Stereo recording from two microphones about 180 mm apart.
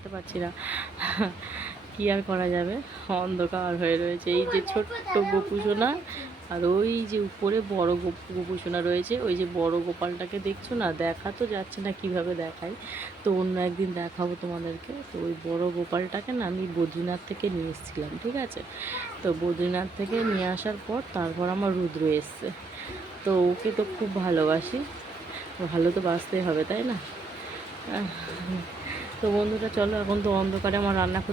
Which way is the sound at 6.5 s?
15° right (ahead or behind).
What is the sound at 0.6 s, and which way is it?
Speech, 10° right (ahead or behind).